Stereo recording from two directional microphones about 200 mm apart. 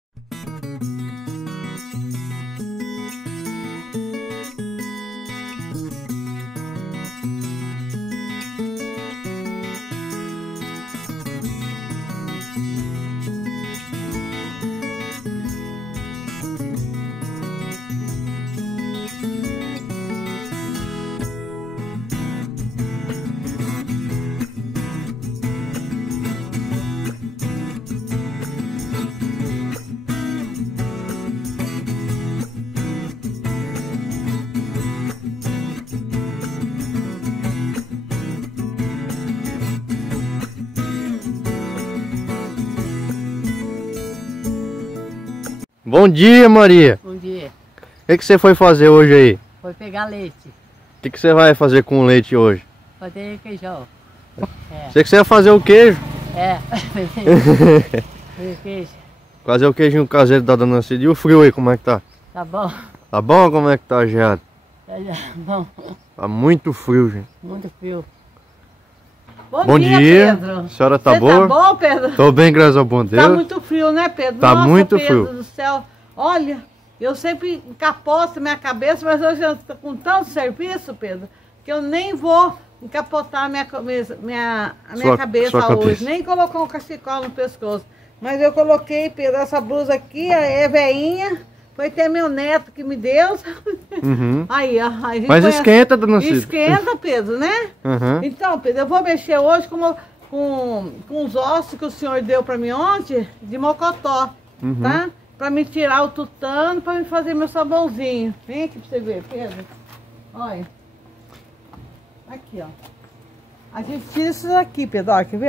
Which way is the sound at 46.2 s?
Centre (ahead or behind).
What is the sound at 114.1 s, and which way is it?
Speech, 15° left (ahead or behind).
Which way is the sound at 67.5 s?
25° right (ahead or behind).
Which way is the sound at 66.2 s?
10° right (ahead or behind).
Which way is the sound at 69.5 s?
5° right (ahead or behind).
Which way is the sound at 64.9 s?
35° right (ahead or behind).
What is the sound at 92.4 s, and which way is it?
Speech, centre (ahead or behind).